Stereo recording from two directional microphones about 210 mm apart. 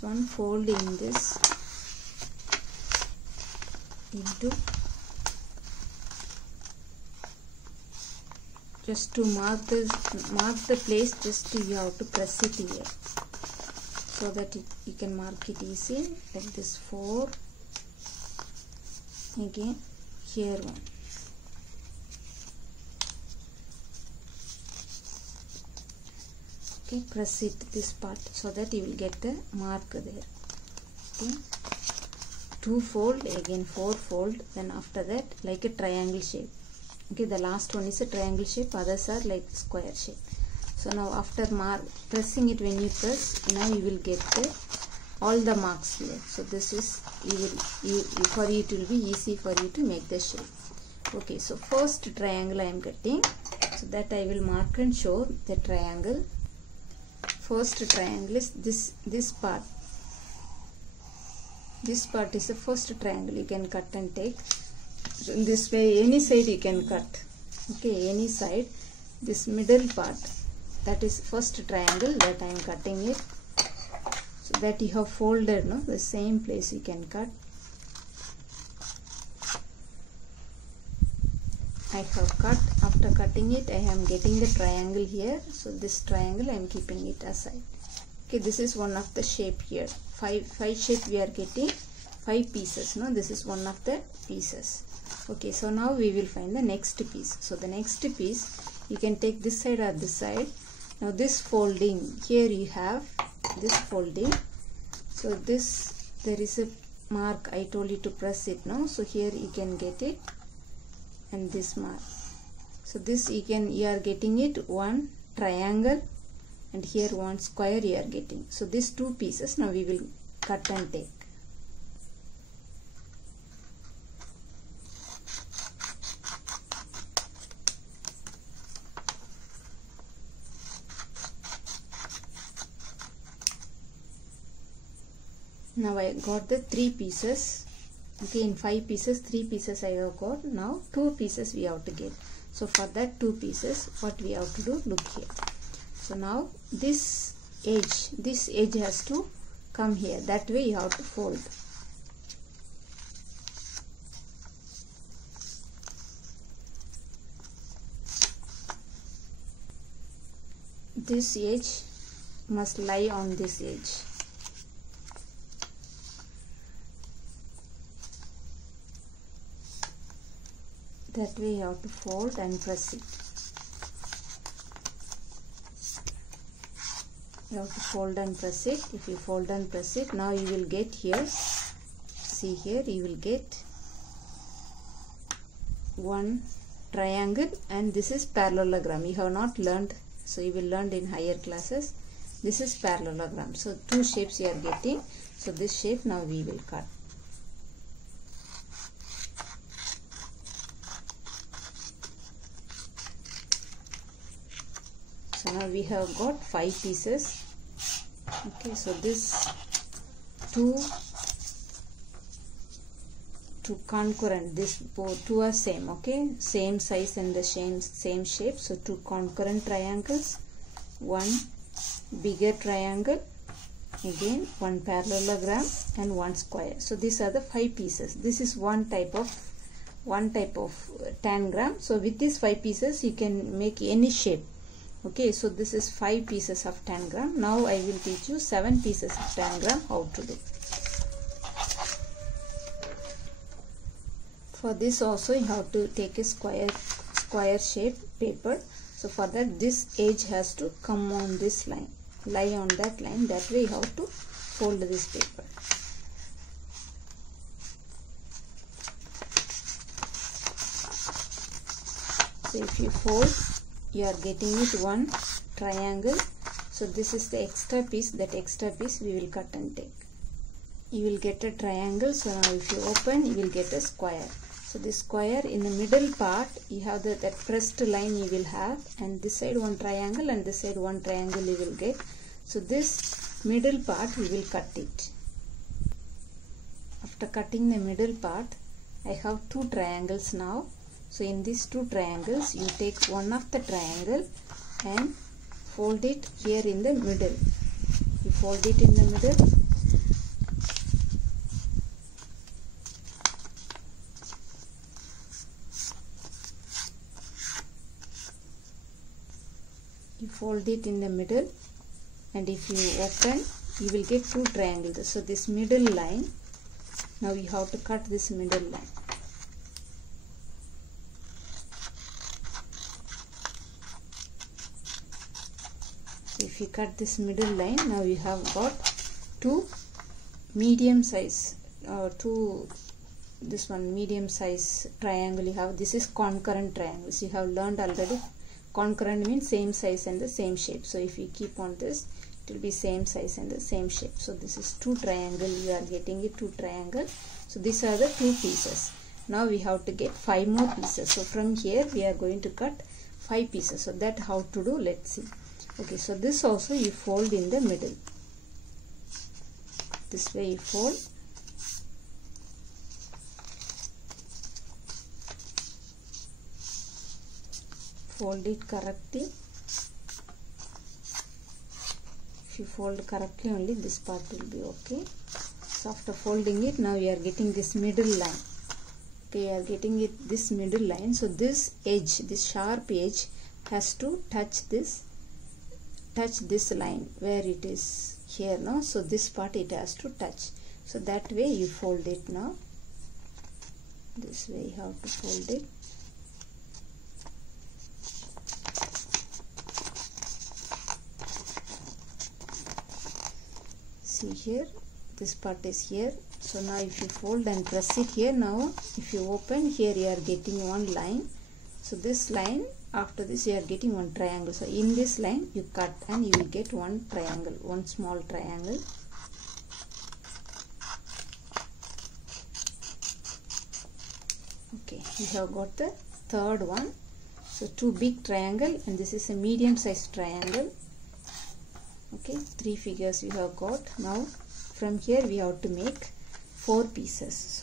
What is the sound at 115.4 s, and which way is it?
A woman's voice, 25° right (ahead or behind).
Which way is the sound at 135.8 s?
25° right (ahead or behind).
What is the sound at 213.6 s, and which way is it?
A woman's voice, 25° right (ahead or behind).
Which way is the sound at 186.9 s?
25° right (ahead or behind).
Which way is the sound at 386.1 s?
25° right (ahead or behind).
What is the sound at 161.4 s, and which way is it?
Speech, 25° right (ahead or behind).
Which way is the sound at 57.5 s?
30° right (ahead or behind).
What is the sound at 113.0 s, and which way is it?
Speech, 25° right (ahead or behind).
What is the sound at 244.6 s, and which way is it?
A woman's voice, 20° right (ahead or behind).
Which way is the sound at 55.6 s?
20° right (ahead or behind).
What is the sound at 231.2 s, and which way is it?
A woman's voice, 20° right (ahead or behind).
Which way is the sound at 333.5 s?
20° right (ahead or behind).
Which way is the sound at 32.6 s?
20° right (ahead or behind).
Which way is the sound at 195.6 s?
20° right (ahead or behind).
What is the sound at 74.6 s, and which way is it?
Speech, 25° right (ahead or behind).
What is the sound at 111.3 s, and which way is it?
Speech, 25° right (ahead or behind).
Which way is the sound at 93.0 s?
15° right (ahead or behind).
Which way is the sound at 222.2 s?
25° right (ahead or behind).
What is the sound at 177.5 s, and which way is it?
Speech, 25° right (ahead or behind).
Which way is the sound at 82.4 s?
25° right (ahead or behind).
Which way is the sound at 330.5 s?
20° right (ahead or behind).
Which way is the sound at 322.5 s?
5° right (ahead or behind).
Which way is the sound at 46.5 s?
5° right (ahead or behind).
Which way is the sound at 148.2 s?
25° right (ahead or behind).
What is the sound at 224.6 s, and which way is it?
A woman's voice, 25° right (ahead or behind).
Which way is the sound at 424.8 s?
25° right (ahead or behind).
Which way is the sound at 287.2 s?
20° right (ahead or behind).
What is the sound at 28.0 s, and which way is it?
Speech, 25° right (ahead or behind).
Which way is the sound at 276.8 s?
20° right (ahead or behind).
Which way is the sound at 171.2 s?
25° right (ahead or behind).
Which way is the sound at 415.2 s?
25° right (ahead or behind).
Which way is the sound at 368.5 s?
25° right (ahead or behind).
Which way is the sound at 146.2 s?
25° right (ahead or behind).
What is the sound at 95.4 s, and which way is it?
Speech, 25° right (ahead or behind).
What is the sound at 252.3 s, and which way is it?
A woman's voice, 25° right (ahead or behind).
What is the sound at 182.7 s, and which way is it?
Speech, 25° right (ahead or behind).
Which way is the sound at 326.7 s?
25° right (ahead or behind).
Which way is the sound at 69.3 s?
25° right (ahead or behind).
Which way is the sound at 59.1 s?
30° right (ahead or behind).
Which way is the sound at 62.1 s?
25° right (ahead or behind).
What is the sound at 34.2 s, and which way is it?
Speech, 25° right (ahead or behind).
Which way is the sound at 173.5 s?
5° right (ahead or behind).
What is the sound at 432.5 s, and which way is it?
Speech, 25° right (ahead or behind).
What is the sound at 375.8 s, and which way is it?
Speech, 20° right (ahead or behind).